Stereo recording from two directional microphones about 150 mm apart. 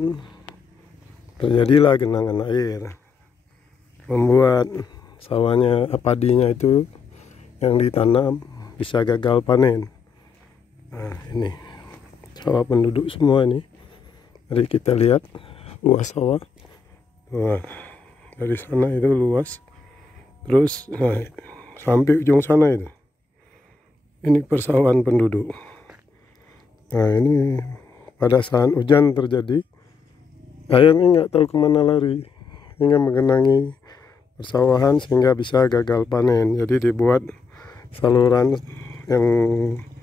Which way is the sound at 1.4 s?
35° left (ahead or behind).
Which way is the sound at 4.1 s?
15° left (ahead or behind).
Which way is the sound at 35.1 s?
25° left (ahead or behind).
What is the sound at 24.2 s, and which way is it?
Speech, 10° left (ahead or behind).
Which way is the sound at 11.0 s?
25° left (ahead or behind).